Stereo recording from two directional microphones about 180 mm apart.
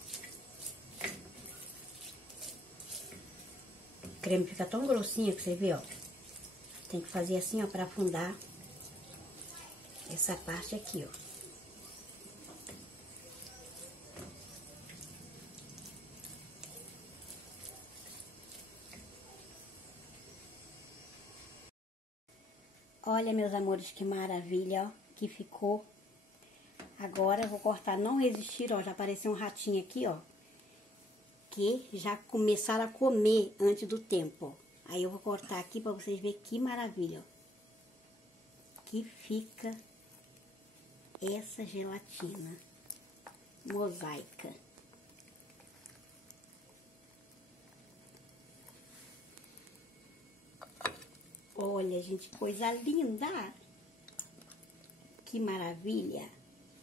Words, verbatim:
O creme fica tão grossinho que você vê, ó. Tem que fazer assim, ó, pra afundar essa parte aqui, ó. Olha, meus amores, que maravilha, ó, que ficou. Agora eu vou cortar, não resistir, ó, já apareceu um ratinho aqui, ó, que já começaram a comer antes do tempo, ó. Aí eu vou cortar aqui pra vocês verem que maravilha, ó, que fica essa gelatina mosaica. Olha, gente, coisa linda! Que maravilha!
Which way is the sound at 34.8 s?
20° left (ahead or behind).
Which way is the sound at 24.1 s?
45° left (ahead or behind).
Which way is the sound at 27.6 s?
40° left (ahead or behind).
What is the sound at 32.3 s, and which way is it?
Speech, 5° left (ahead or behind).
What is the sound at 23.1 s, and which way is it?
Speech, 40° left (ahead or behind).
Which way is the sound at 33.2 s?
Centre (ahead or behind).